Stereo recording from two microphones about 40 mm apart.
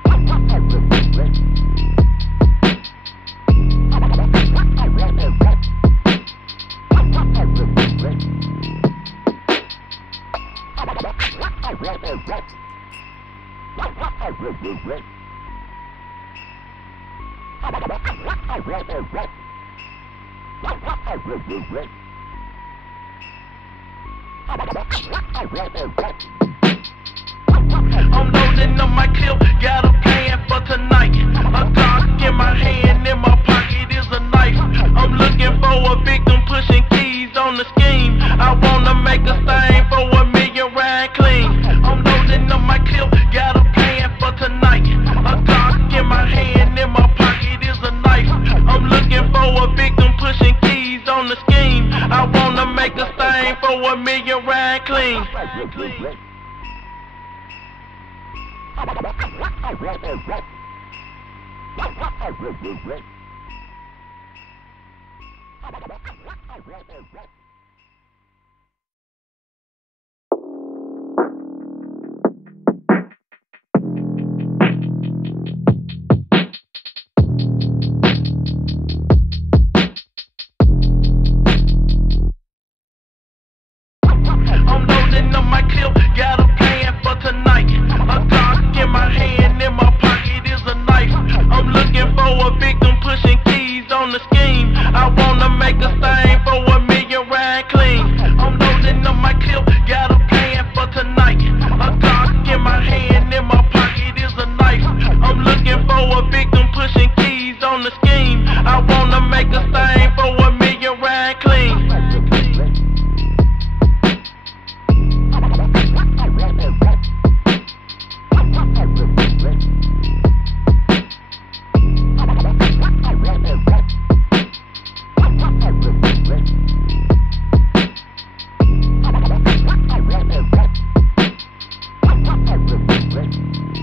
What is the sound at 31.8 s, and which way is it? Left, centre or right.
Music, left.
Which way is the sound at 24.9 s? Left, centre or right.
Left.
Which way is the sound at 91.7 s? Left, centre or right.
Left.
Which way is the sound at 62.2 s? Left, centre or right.
Centre.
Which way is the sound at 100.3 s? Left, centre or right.
Left.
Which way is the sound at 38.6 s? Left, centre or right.
Left.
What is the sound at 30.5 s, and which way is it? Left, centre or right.
Music, centre.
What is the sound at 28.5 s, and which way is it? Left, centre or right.
Music, centre.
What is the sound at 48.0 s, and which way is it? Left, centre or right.
Music, centre.